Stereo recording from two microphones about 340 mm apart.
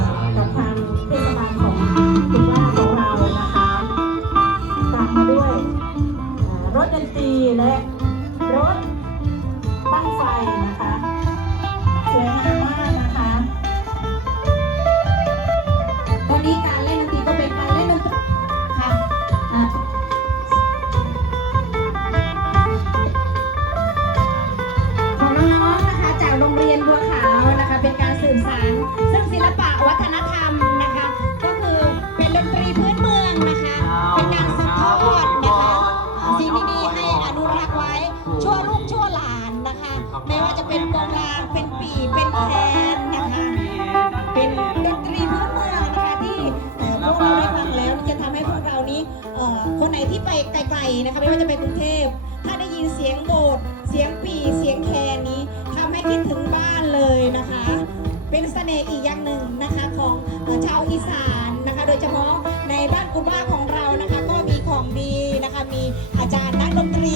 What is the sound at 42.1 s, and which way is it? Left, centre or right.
Music, left.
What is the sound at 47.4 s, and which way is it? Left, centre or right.
Music, left.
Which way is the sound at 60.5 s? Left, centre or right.
Left.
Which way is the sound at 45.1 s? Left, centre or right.
Left.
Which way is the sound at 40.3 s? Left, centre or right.
Centre.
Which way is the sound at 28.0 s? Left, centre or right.
Left.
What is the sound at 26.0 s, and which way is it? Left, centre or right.
Music, left.